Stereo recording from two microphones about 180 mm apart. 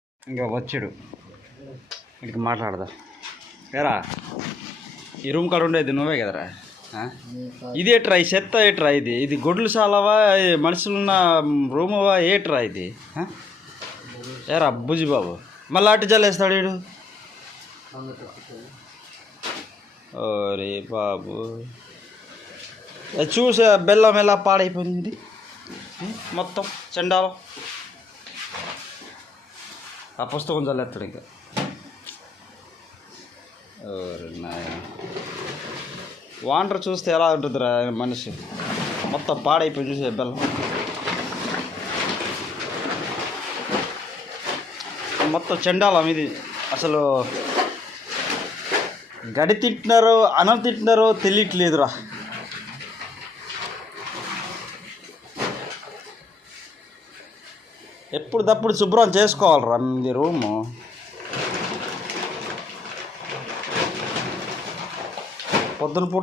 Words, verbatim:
ఇంకా వచ్చాడు ఇక మాట్లాడదా ఎరా ఈ రూమ్ కాడ ఉండేది నువ్వే కదరా ఇది ఏట్రా ఈ చెత్త ఏట్రా ఇది ఇది గొడ్లు చాలావా మనుషులున్న రూమవా ఏట్రా ఇది ఏరా బుజ్జి బాబు మళ్ళీ అటు జల్లేస్తాడు వీడు ఓరే బాబు చూసే బెల్లం ఎలా పాడైపోయింది మొత్తం చెండాలం ఆ పుస్తకం చల్లేస్తాడు ఇంకా వాంటర్ చూస్తే ఎలా ఉంటుందిరా మనిషి మొత్తం పాడైపోయి చూసే బెల్లం మొత్తం చెండాలం ఇది అసలు గడి తింటున్నారో అన్నం తింటున్నారో తెలియట్లేదురా ఎప్పుడు తప్పుడు శుభ్రం చేసుకోవాలరా ఇది రూము పొద్దున పూట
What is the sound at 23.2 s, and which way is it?
A man's voice, 15° right (ahead or behind).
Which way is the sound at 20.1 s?
10° right (ahead or behind).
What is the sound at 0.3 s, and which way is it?
Speech, 10° right (ahead or behind).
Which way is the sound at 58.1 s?
10° right (ahead or behind).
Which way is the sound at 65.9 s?
10° right (ahead or behind).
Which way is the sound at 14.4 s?
5° right (ahead or behind).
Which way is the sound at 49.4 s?
20° right (ahead or behind).